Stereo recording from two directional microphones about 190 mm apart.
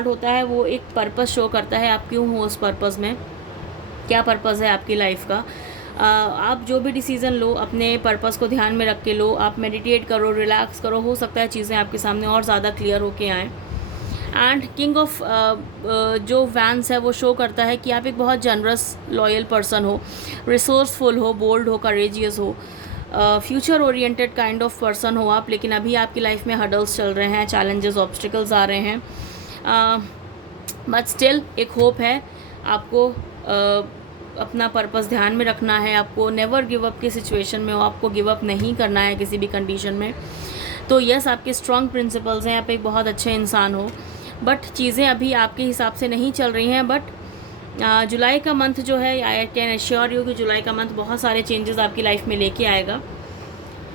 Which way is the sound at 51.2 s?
45° right (ahead or behind).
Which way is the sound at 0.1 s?
40° right (ahead or behind).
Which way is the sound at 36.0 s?
55° right (ahead or behind).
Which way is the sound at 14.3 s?
50° right (ahead or behind).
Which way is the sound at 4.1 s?
45° right (ahead or behind).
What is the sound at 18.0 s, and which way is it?
Speech, 55° right (ahead or behind).